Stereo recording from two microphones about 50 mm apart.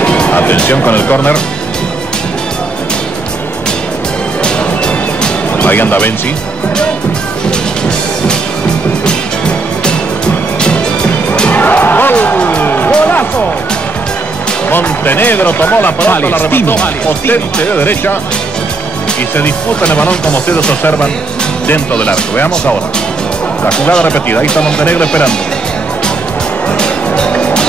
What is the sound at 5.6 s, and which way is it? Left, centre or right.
Speech, left.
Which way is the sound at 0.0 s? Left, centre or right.
Left.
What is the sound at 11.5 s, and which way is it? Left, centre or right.
Music, left.